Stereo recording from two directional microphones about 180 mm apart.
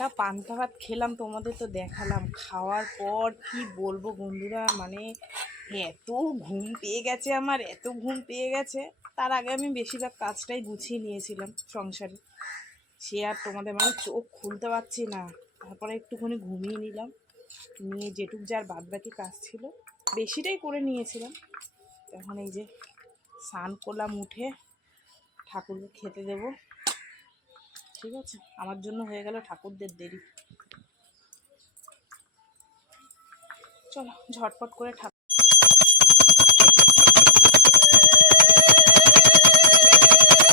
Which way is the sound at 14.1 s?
5° right (ahead or behind).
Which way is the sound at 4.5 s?
Centre (ahead or behind).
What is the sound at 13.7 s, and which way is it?
Speech, 20° right (ahead or behind).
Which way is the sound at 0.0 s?
5° right (ahead or behind).